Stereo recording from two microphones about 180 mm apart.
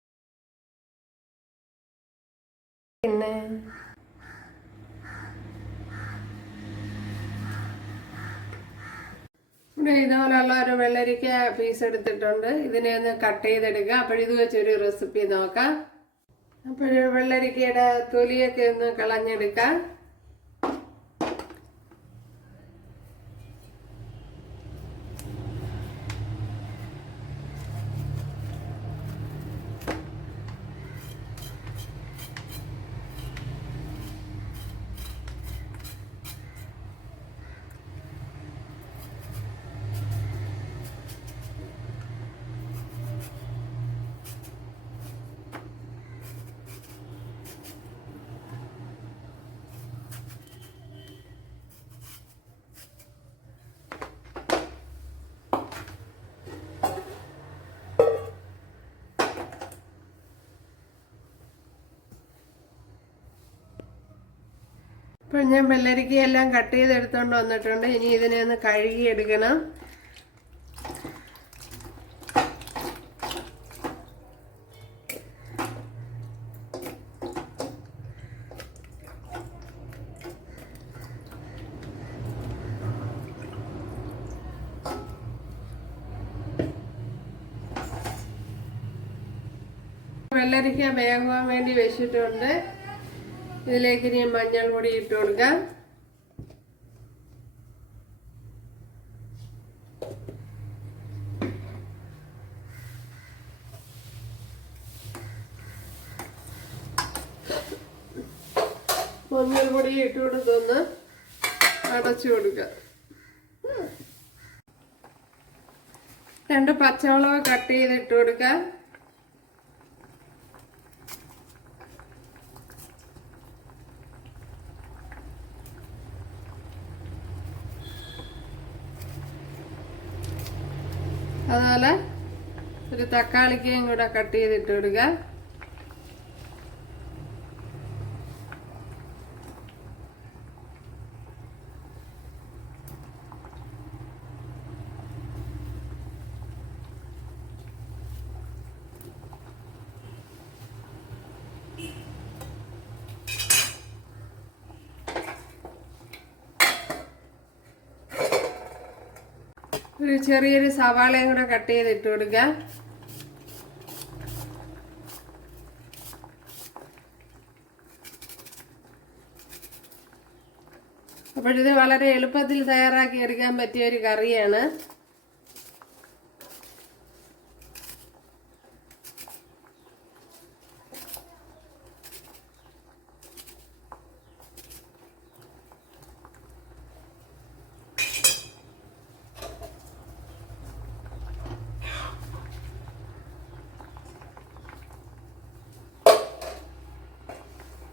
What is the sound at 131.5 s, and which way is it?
Speech, 55° left (ahead or behind).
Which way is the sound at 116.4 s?
60° left (ahead or behind).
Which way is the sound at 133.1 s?
60° left (ahead or behind).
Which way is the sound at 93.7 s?
65° left (ahead or behind).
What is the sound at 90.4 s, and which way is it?
A woman's voice, 70° left (ahead or behind).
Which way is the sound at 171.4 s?
50° left (ahead or behind).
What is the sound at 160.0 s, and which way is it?
A woman's voice, 65° left (ahead or behind).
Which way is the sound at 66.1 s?
65° left (ahead or behind).